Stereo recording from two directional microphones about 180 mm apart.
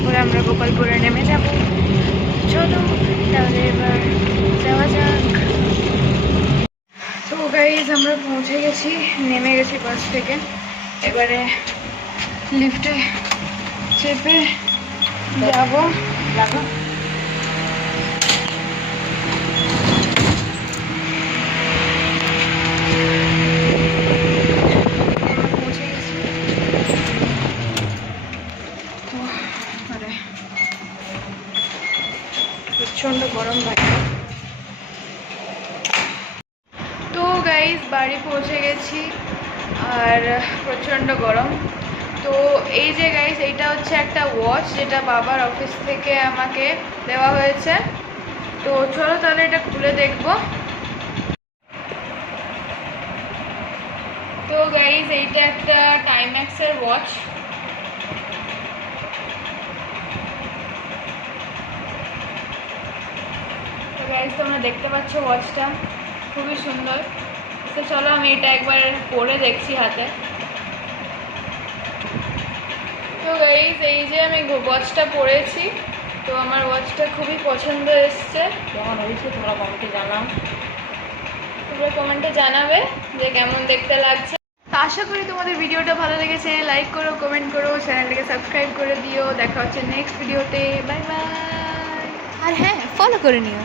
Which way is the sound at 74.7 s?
30° right (ahead or behind).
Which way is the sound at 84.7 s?
10° right (ahead or behind).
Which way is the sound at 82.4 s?
35° right (ahead or behind).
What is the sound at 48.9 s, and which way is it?
A woman's voice, 10° right (ahead or behind).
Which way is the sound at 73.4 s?
30° right (ahead or behind).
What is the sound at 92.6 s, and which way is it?
Speech, 70° right (ahead or behind).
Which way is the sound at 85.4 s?
10° right (ahead or behind).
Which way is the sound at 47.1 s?
5° right (ahead or behind).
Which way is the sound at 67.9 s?
35° right (ahead or behind).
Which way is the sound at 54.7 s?
45° right (ahead or behind).